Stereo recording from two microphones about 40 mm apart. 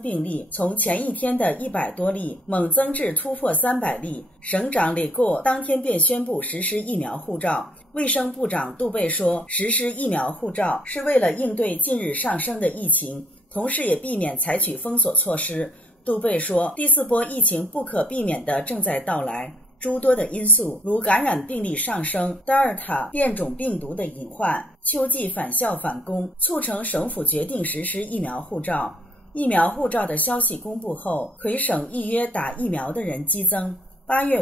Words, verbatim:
病例从前一天的一百多例猛增至突破三百例。省长李过当天便宣布实施疫苗护照。卫生部长杜贝说，实施疫苗护照是为了应对近日上升的疫情，同时也避免采取封锁措施。杜贝说，第四波疫情不可避免的正在到来，诸多的因素如感染病例上升、德尔塔变种病毒的隐患、秋季返校返工，促成省府决定实施疫苗护照。疫苗护照的消息公布后，魁省预约打疫苗的人激增。八月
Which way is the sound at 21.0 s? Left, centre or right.
Left.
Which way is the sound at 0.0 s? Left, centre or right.
Left.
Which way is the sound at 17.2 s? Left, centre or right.
Left.